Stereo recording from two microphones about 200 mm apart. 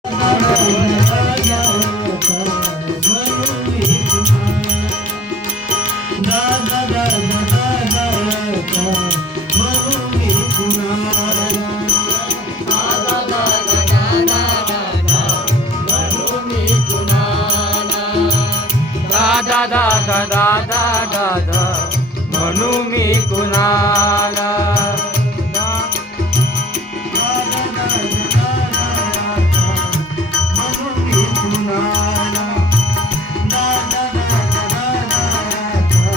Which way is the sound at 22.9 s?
15° left (ahead or behind).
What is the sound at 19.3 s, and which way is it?
Music, centre (ahead or behind).